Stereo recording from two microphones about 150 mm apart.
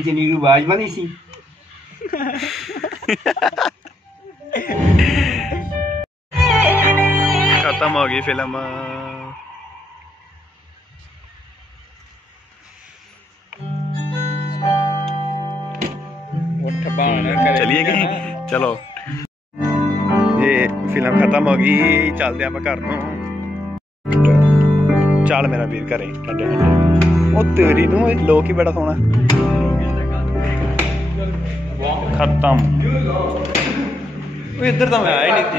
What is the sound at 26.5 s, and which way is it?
Speech, 15° right (ahead or behind).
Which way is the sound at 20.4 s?
10° right (ahead or behind).